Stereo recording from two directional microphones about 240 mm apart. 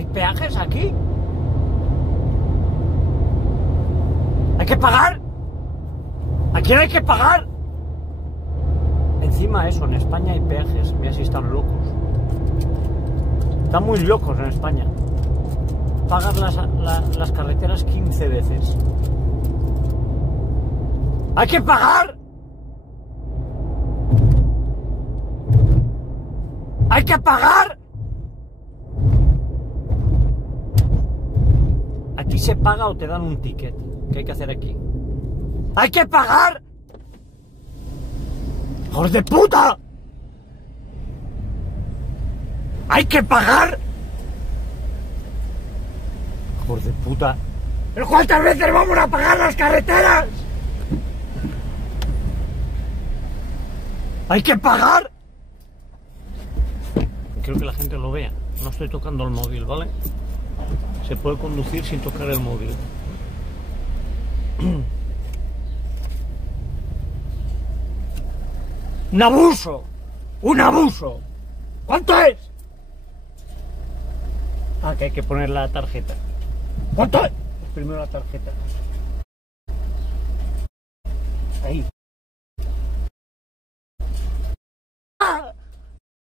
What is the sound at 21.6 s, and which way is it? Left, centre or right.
Groan, centre.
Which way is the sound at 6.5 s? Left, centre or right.
Centre.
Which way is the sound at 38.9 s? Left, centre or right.
Centre.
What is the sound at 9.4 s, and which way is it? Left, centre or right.
Speech, centre.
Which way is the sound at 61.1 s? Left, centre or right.
Centre.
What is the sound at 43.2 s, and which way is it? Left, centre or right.
Speech, centre.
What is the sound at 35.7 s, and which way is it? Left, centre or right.
Speech, centre.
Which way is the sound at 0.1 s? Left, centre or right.
Centre.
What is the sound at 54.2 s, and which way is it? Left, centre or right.
Speech, centre.